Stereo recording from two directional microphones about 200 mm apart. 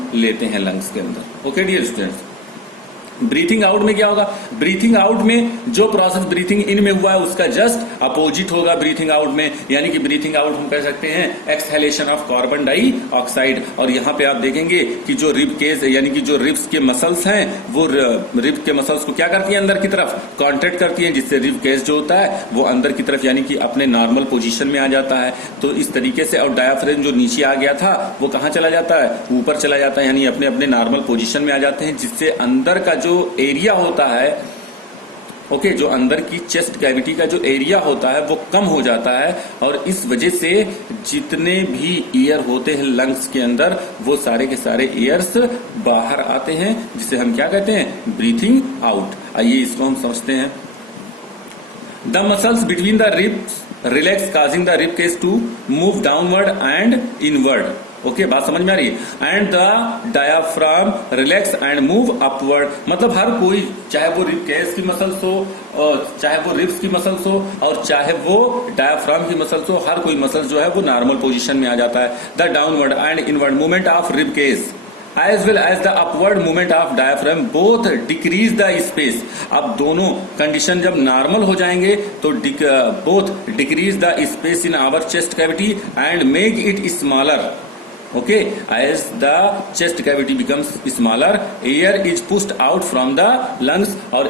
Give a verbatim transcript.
लेते हैं लंग्स के अंदर। Okay dear students, breathing out में क्या होगा? ब्रीथिंग आउट में जो प्रोसेस ब्रीथिंग इन में हुआ है उसका जस्ट अपोजिट होगा ब्रीथिंग आउट में, यानी कि ब्रीथिंग आउट हम कह सकते हैं एक्सहेलेशन ऑफ कार्बन डाइऑक्साइड। और यहां पे आप देखेंगे कि जो रिब केस यानी कि जो रिब्स के मसल्स हैं वो रिब के मसल्स को क्या करती है? अंदर की तरफ कॉन्ट्रैक्ट करती है, जिससे रिब केस जो होता है वो अंदर की तरफ यानी कि अपने नॉर्मल पोजीशन में आ जाता है। तो इस तरीके से, और डायाफ्राम जो नीचे आ गया था वो कहां चला जाता है? ऊपर चला जाता है, यानी अपने अपने नॉर्मल पोजीशन में आ जाते हैं, जिससे अंदर का जो एरिया होता है, ओके okay, जो अंदर की चेस्ट कैविटी का जो एरिया होता है वो कम हो जाता है, और इस वजह से जितने भी एयर होते हैं लंग्स के अंदर वो सारे के सारे एयर्स बाहर आते हैं, जिसे हम क्या कहते हैं? Breathing out. आइए इसको हम समझते हैं। The muscles between the ribs relax causing the rib cage to move downward and inward. Okay okay, बात समझ में आ रही है? And the diaphragm relax and move upward, मतलब हर कोई, चाहे वो रिब केस की मसल्स हो, चाहे वो रिब्स की मसल्स हो, और चाहे वो डायाफ्राम की मसल्स हो, हर कोई मसल्स जो है वो नॉर्मल पोजीशन में आ जाता है। The downward and inward movement of rib cage as well as the upward movement of diaphragm both decrease the space। अब दोनों कंडीशन जब नॉर्मल हो जाएंगे तो both decrease the space in our chest cavity and make it smaller। okay, as the chest cavity becomes smaller, air is pushed out from the lungs, और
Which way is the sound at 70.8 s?
55° left (ahead or behind).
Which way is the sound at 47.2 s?
55° left (ahead or behind).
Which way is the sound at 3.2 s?
55° left (ahead or behind).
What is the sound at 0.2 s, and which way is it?
A man's voice, 50° left (ahead or behind).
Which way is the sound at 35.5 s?
55° left (ahead or behind).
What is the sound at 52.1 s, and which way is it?
A man's voice, 55° left (ahead or behind).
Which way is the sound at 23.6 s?
50° left (ahead or behind).